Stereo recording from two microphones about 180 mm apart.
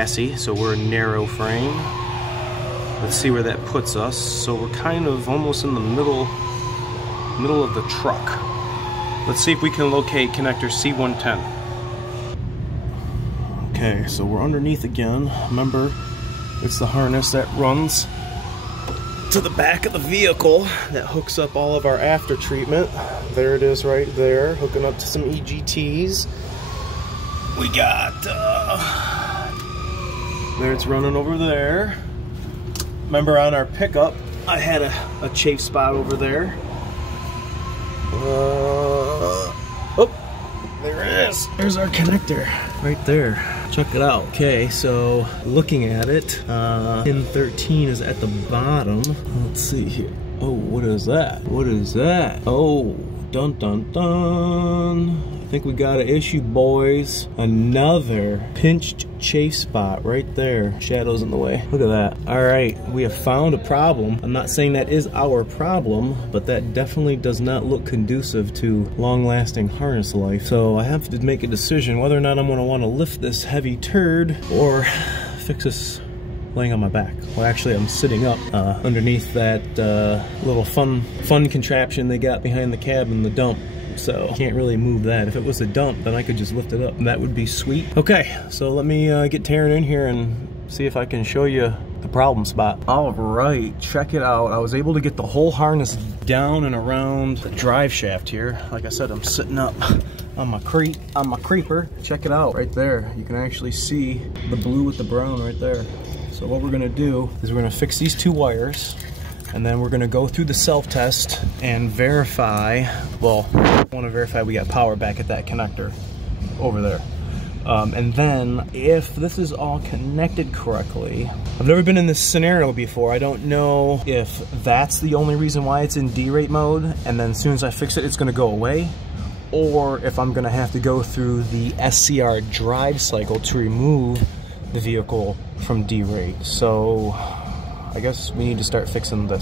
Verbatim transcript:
So we're a narrow frame. Let's see where that puts us. So we're kind of almost in the middle middle of the truck. Let's see if we can locate connector C one ten. Okay, so we're underneath again. Remember, it's the harness that runs to the back of the vehicle that hooks up all of our after treatment. There it is right there, hooking up to some E G Ts. We got uh, there, it's running over there. Remember on our pickup, I had a, a chafe spot over there. Uh, oh, there it is. There's our connector right there. Check it out. Okay, so looking at it, uh, pin thirteen is at the bottom. Let's see here. Oh, what is that? What is that? Oh, dun dun dun. I think we got an issue, boys. Another pinched chafe spot right there. Shadow's in the way. Look at that. All right, we have found a problem. I'm not saying that is our problem, but that definitely does not look conducive to long-lasting harness life. So I have to make a decision whether or not I'm gonna wanna lift this heavy turd or fix this laying on my back. Well, actually, I'm sitting up uh, underneath that uh, little fun, fun contraption they got behind the cab in the dump. So I can't really move that. If it was a dump, then I could just lift it up and that would be sweet. Okay, so let me uh, get tearing in here and see if I can show you the problem spot. All right, check it out. I was able to get the whole harness down and around the drive shaft here. Like I said, I'm sitting up on my crate, on my creeper. Check it out right there. You can actually see the blue with the brown right there. So what we're gonna do is we're gonna fix these two wires, and then we're gonna go through the self-test and verify, well, I wanna verify we got power back at that connector over there. Um, and then if this is all connected correctly, I've never been in this scenario before. I don't know if that's the only reason why it's in D-rate mode, and then as soon as I fix it, it's gonna go away, or if I'm gonna have to go through the S C R drive cycle to remove the vehicle from D-rate. So I guess we need to start fixing this.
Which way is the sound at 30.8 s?
20° right (ahead or behind).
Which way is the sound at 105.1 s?
30° right (ahead or behind).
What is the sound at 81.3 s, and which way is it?
Speech, 45° left (ahead or behind).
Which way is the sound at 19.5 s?
65° right (ahead or behind).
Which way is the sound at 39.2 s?
20° right (ahead or behind).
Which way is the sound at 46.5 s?
55° left (ahead or behind).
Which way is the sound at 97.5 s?
60° right (ahead or behind).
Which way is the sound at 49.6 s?
30° left (ahead or behind).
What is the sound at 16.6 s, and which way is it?
Speech, 20° left (ahead or behind).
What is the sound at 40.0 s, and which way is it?
Speech, 20° right (ahead or behind).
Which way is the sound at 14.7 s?
35° left (ahead or behind).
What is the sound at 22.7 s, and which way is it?
Speech, 15° right (ahead or behind).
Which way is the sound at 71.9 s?
50° left (ahead or behind).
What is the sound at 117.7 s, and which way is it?
Speech, 35° right (ahead or behind).